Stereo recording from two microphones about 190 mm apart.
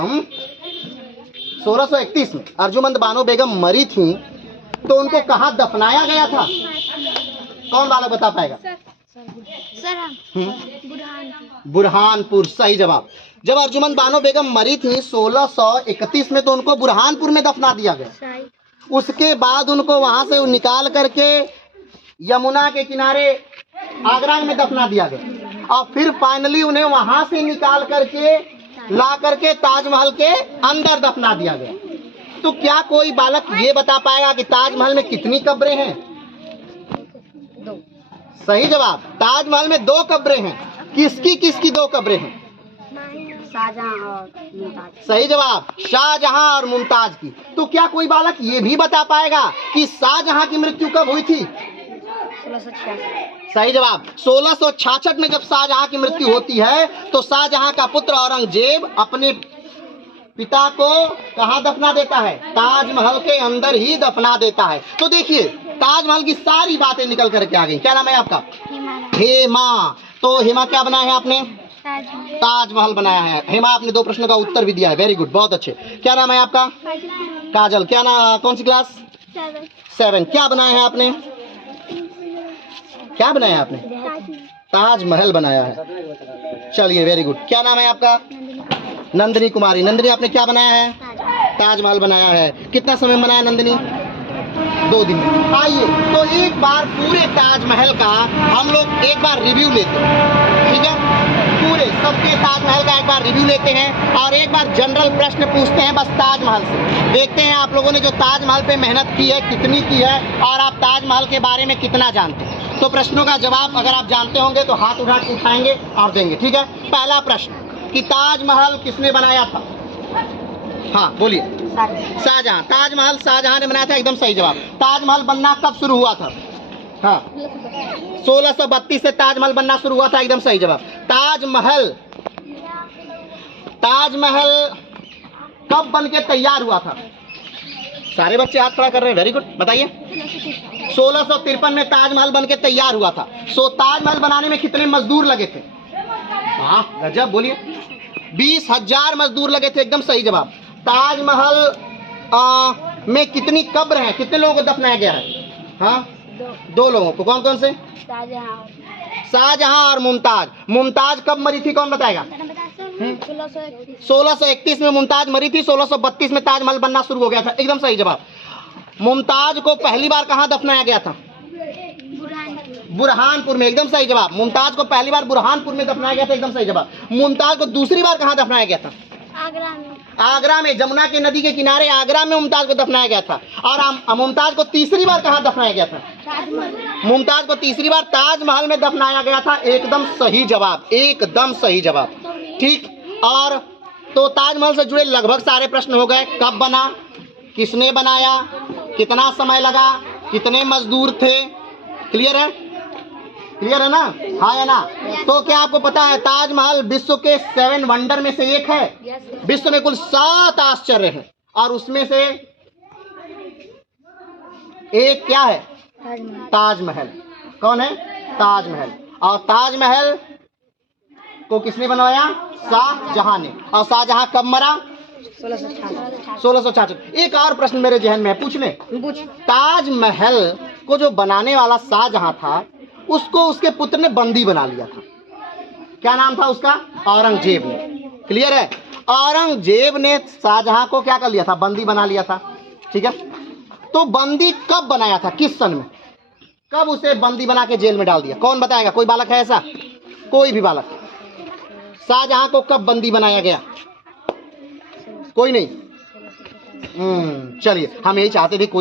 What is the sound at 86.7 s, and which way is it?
A man's voice, 45° left (ahead or behind).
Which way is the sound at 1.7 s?
15° left (ahead or behind).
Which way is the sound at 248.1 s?
20° left (ahead or behind).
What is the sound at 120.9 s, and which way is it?
Speech, 60° left (ahead or behind).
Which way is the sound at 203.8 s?
20° left (ahead or behind).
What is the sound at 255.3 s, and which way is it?
A man's voice, 15° left (ahead or behind).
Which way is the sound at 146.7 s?
60° left (ahead or behind).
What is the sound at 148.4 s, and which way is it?
A man's voice, 45° left (ahead or behind).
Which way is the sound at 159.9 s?
15° left (ahead or behind).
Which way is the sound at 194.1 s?
25° left (ahead or behind).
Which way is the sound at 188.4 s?
10° left (ahead or behind).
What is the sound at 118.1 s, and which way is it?
Speech, 45° left (ahead or behind).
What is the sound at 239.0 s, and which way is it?
A man's voice, 10° left (ahead or behind).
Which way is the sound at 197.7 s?
25° left (ahead or behind).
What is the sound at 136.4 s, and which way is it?
Speech, 30° left (ahead or behind).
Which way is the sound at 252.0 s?
25° left (ahead or behind).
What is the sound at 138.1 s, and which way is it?
Speech, 70° left (ahead or behind).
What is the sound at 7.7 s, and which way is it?
A man's voice, 20° left (ahead or behind).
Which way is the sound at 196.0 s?
25° left (ahead or behind).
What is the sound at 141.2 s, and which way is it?
A man's voice, 90° left.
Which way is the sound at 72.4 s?
25° left (ahead or behind).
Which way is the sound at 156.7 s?
50° left (ahead or behind).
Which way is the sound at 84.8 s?
45° left (ahead or behind).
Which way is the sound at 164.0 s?
50° left (ahead or behind).